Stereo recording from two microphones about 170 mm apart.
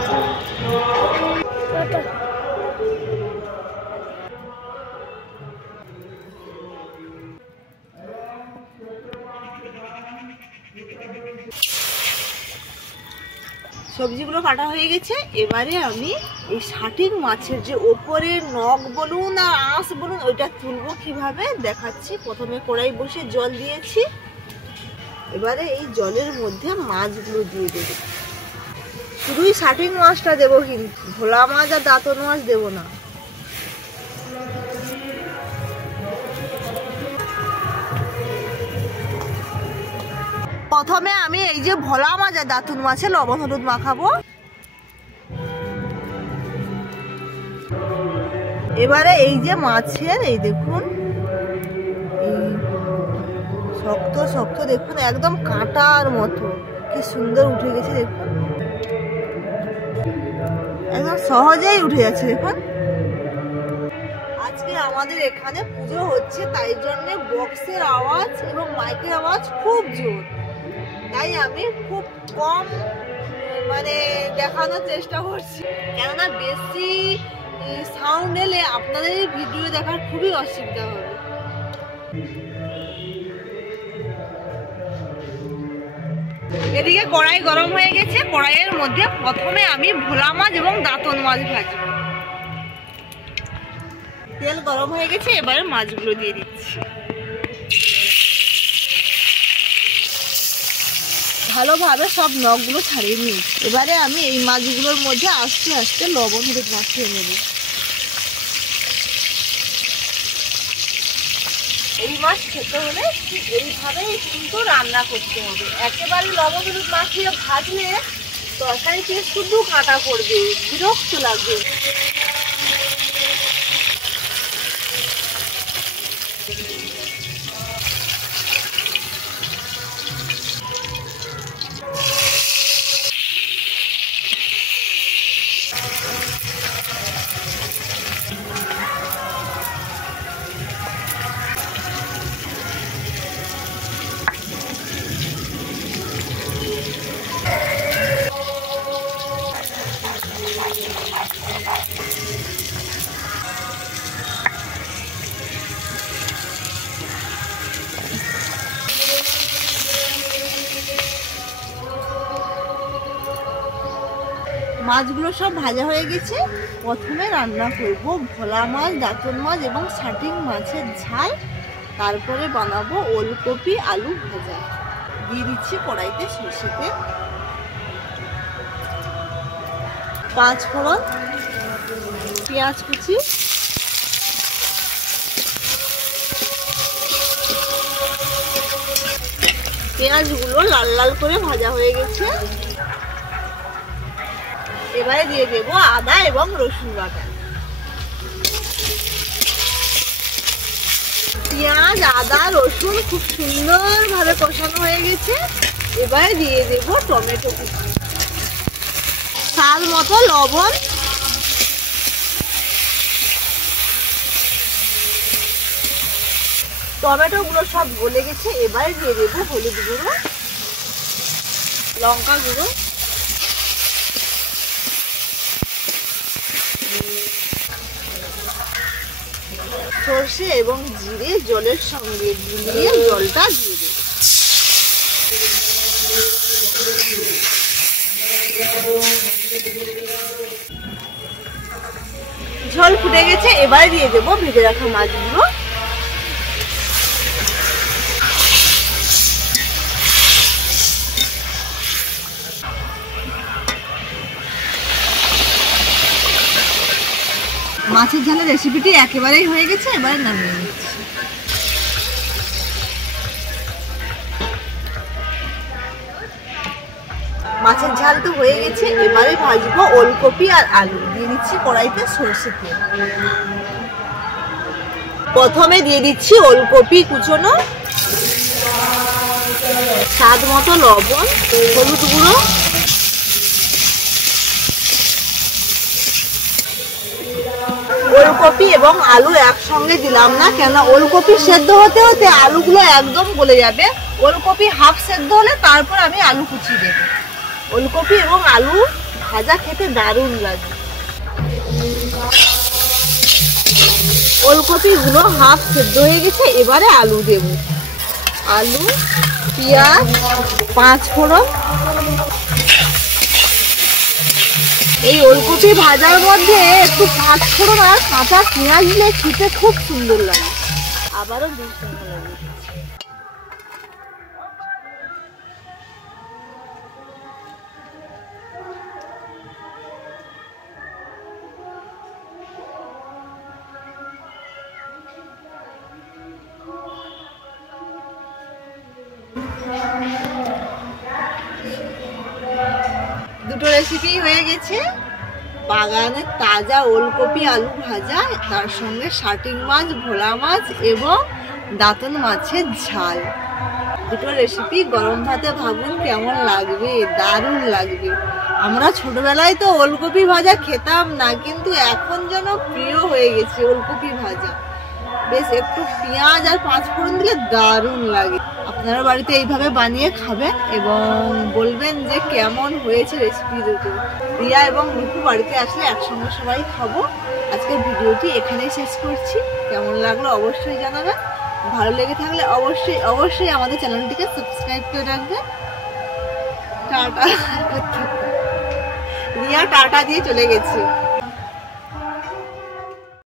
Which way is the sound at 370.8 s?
15° right (ahead or behind).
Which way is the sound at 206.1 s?
30° right (ahead or behind).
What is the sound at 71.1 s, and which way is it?
Speech, 15° right (ahead or behind).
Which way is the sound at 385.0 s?
15° right (ahead or behind).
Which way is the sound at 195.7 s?
10° right (ahead or behind).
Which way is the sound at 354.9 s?
10° right (ahead or behind).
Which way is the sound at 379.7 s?
15° right (ahead or behind).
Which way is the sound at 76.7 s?
65° right (ahead or behind).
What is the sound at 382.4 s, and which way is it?
Speech, 15° right (ahead or behind).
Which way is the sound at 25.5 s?
25° right (ahead or behind).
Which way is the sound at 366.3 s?
50° right (ahead or behind).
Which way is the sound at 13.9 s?
15° right (ahead or behind).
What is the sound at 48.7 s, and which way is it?
A woman's voice, 15° right (ahead or behind).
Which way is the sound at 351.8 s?
10° right (ahead or behind).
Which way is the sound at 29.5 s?
20° right (ahead or behind).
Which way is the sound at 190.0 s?
30° right (ahead or behind).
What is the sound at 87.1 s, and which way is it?
Speech, centre (ahead or behind).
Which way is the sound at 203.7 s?
25° right (ahead or behind).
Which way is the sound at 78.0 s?
25° right (ahead or behind).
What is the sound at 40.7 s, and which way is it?
Speech, 25° right (ahead or behind).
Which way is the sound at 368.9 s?
10° right (ahead or behind).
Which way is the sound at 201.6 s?
20° right (ahead or behind).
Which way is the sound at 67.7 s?
20° right (ahead or behind).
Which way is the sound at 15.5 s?
25° right (ahead or behind).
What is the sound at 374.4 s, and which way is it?
Speech, 15° right (ahead or behind).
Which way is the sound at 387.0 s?
15° right (ahead or behind).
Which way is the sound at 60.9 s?
15° right (ahead or behind).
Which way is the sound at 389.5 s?
15° right (ahead or behind).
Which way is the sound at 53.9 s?
20° right (ahead or behind).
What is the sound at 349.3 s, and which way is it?
A woman's voice, 10° right (ahead or behind).